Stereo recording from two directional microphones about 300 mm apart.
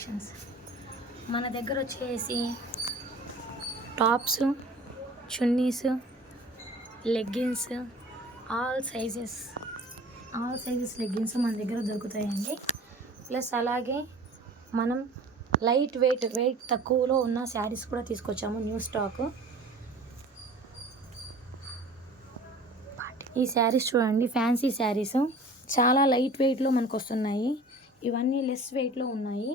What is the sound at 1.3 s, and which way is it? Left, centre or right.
A woman's voice, centre.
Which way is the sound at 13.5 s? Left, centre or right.
Centre.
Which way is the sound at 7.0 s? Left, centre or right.
Centre.